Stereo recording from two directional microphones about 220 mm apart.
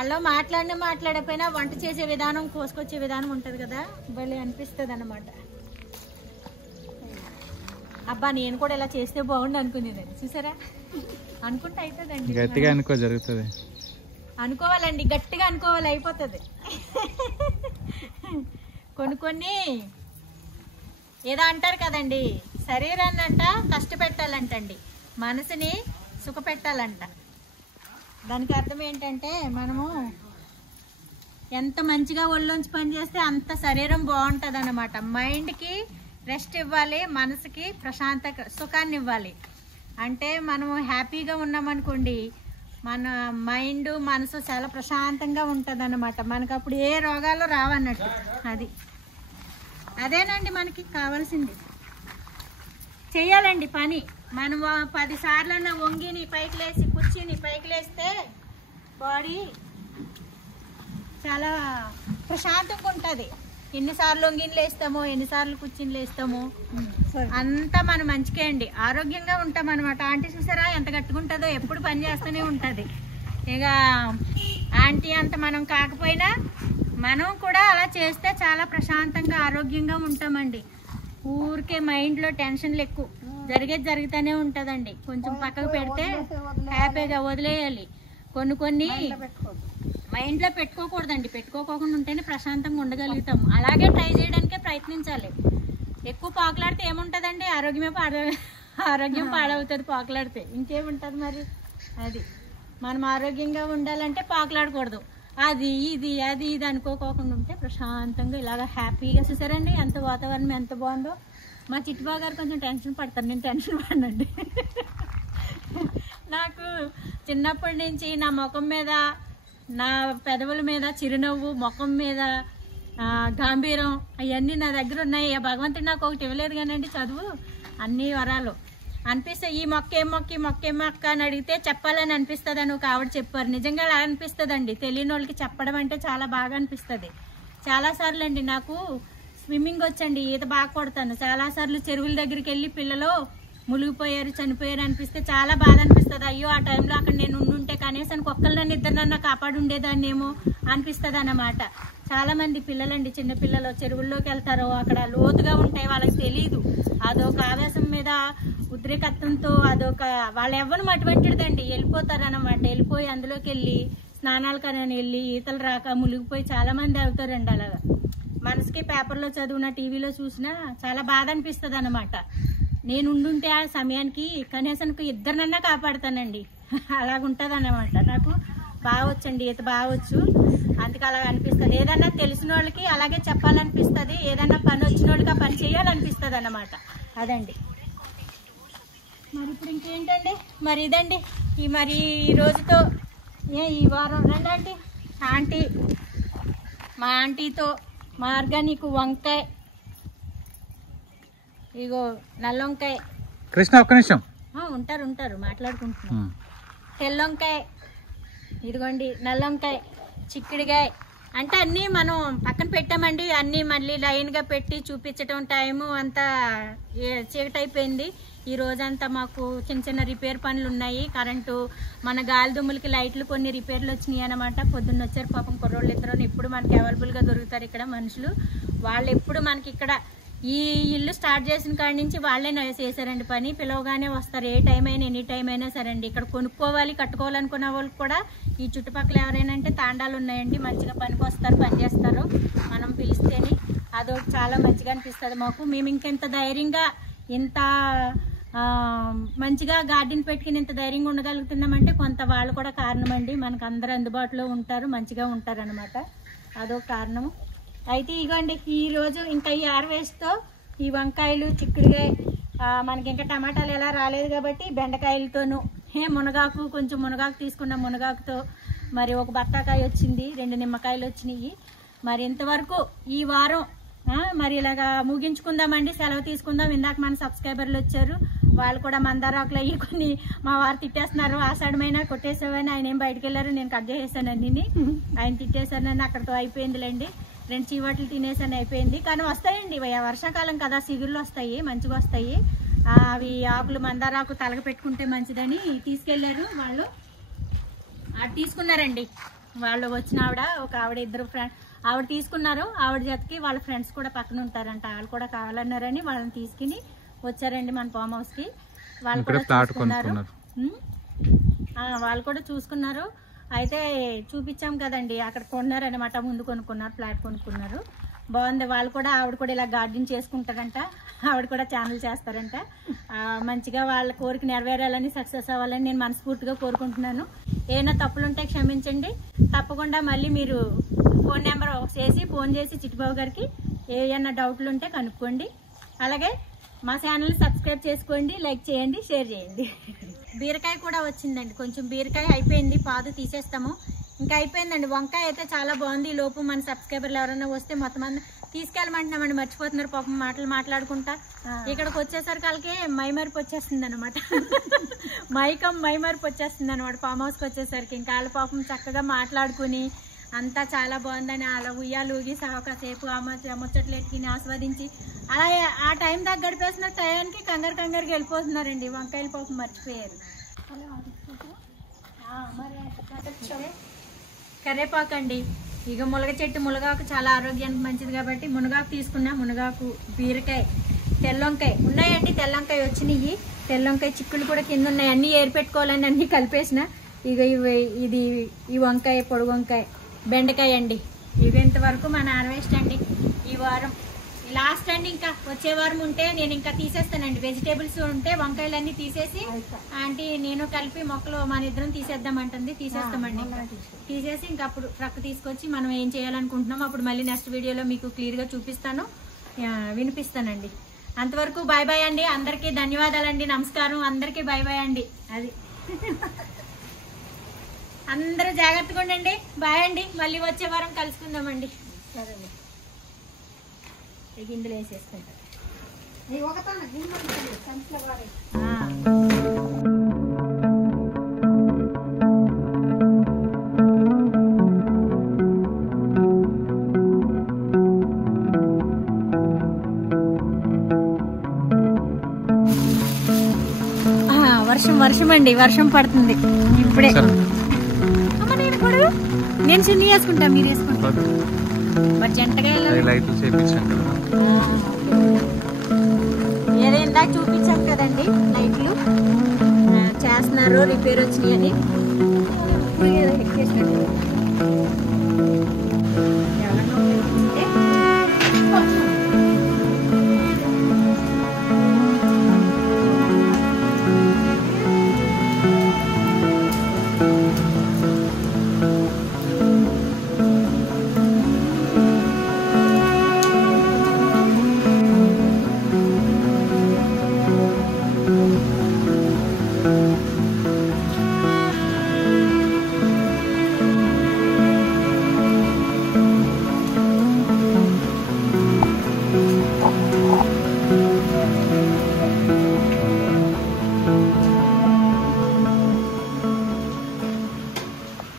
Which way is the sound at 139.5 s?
10° left (ahead or behind).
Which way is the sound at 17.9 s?
Centre (ahead or behind).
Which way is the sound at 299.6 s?
10° left (ahead or behind).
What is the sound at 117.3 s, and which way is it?
A woman's voice, 5° left (ahead or behind).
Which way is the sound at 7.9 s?
5° left (ahead or behind).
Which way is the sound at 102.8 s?
Centre (ahead or behind).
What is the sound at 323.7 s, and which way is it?
A woman's voice, 10° left (ahead or behind).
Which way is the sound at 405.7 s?
Centre (ahead or behind).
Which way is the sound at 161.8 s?
10° left (ahead or behind).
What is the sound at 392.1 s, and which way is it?
A woman's voice, 5° left (ahead or behind).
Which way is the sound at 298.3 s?
15° right (ahead or behind).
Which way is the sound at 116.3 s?
5° left (ahead or behind).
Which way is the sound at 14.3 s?
20° left (ahead or behind).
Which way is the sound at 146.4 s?
5° left (ahead or behind).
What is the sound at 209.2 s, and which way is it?
A woman's voice, 5° left (ahead or behind).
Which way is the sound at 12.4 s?
10° right (ahead or behind).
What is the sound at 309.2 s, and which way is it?
A woman's voice, centre (ahead or behind).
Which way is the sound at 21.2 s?
Centre (ahead or behind).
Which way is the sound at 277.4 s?
10° left (ahead or behind).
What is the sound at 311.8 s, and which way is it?
A woman's voice, 10° left (ahead or behind).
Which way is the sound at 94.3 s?
Centre (ahead or behind).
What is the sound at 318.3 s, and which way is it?
A woman's voice, 10° left (ahead or behind).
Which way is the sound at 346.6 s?
5° left (ahead or behind).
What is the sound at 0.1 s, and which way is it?
A woman's voice, centre (ahead or behind).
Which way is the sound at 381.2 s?
5° left (ahead or behind).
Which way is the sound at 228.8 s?
5° left (ahead or behind).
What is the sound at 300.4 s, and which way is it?
A woman's voice, 10° left (ahead or behind).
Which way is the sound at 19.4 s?
Centre (ahead or behind).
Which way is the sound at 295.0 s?
15° right (ahead or behind).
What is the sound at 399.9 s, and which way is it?
A woman's voice, centre (ahead or behind).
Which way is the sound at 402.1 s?
Centre (ahead or behind).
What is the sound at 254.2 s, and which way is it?
Speech, 10° left (ahead or behind).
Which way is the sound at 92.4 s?
5° left (ahead or behind).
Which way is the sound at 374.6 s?
5° left (ahead or behind).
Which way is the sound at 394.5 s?
Centre (ahead or behind).